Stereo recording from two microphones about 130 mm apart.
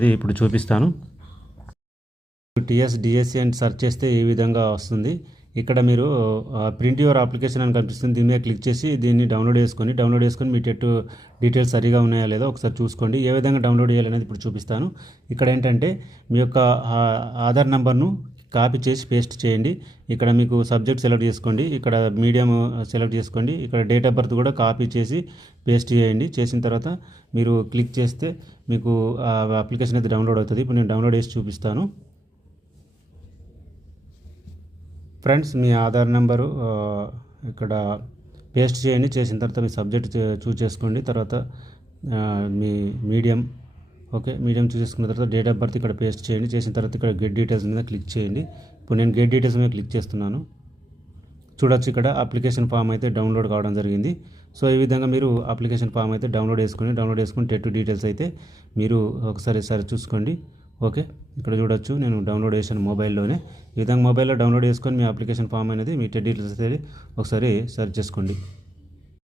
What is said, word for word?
ఇప్పుడు చూపిస్తాను. TS DSC అని సెర్చ్ చేస్తే ఈ విధంగా వస్తుంది. ఇక్కడ మీరు ప్రింట్ యువర్ అప్లికేషన్ అని కనిపిస్తుంది. దీని మీద క్లిక్ చేసి దీన్ని డౌన్లోడ్ చేసుకొని డౌన్లోడ్ చేసుకొని మీ టెట్ డీటెయిల్స్ సరిగా ఉన్నాయా లేదో ఒకసారి చూసుకోండి. ఏ విధంగా డౌన్లోడ్ చేయాలనేది ఇప్పుడు చూపిస్తాను. ఇక్కడ ఏంటంటే మీ యొక్క ఆధార్ నెంబర్ను కాపీ చేసి పేస్ట్ చేయండి. ఇక్కడ మీకు సబ్జెక్ట్ సెలెక్ట్ చేసుకోండి, ఇక్కడ మీడియం సెలెక్ట్ చేసుకోండి, ఇక్కడ డేట్ ఆఫ్ బర్త్ కూడా కాపీ చేసి పేస్ట్ చేయండి. చేసిన తర్వాత మీరు క్లిక్ చేస్తే మీకు అప్లికేషన్ అయితే డౌన్లోడ్ అవుతుంది. ఇప్పుడు నేను డౌన్లోడ్ చేసి చూపిస్తాను. ఫ్రెండ్స్, మీ ఆధార్ నెంబరు ఇక్కడ పేస్ట్ చేయండి. చేసిన తర్వాత మీ సబ్జెక్ట్ చూస్ చేసుకోండి. తర్వాత మీ మీడియం ఓకే మీడియం చూస్ చేసుకున్న తర్వాత డేట్ ఆఫ్ బర్త్ ఇక్కడ పేస్ట్ చేయండి. చేసిన తర్వాత ఇక్కడ గెట్ డీటెయిల్స్ మీద క్లిక్ చేయండి. ఇప్పుడు నేను గెట్ డీటెయిల్స్ మీద క్లిక్ చేస్తున్నాను. చూడొచ్చు ఇక్కడ అప్లికేషన్ ఫామ్ అయితే డౌన్లోడ్ కావడం జరిగింది. సో ఈ విధంగా మీరు అప్లికేషన్ ఫామ్ అయితే డౌన్లోడ్ చేసుకుని డౌన్లోడ్ చేసుకుని టెట్ డీటెయిల్స్ అయితే మీరు ఒకసారి సరి చూసుకోండి. ఓకే, ఇక్కడ చూడొచ్చు నేను డౌన్లోడ్ చేశాను మొబైల్లోనే. ఈ విధంగా మొబైల్లో డౌన్లోడ్ చేసుకొని మీ అప్లికేషన్ ఫామ్ అనేది మీ టెట్ డీటెయిల్స్ అయితే ఒకసారి సెర్చ్ చేసుకోండి.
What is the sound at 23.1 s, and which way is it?
Speech, 30° right (ahead or behind).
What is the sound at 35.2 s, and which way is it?
Speech, 25° right (ahead or behind).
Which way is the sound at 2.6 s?
30° right (ahead or behind).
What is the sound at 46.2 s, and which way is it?
Speech, 30° right (ahead or behind).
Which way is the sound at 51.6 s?
30° right (ahead or behind).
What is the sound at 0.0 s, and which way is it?
Speech, 10° left (ahead or behind).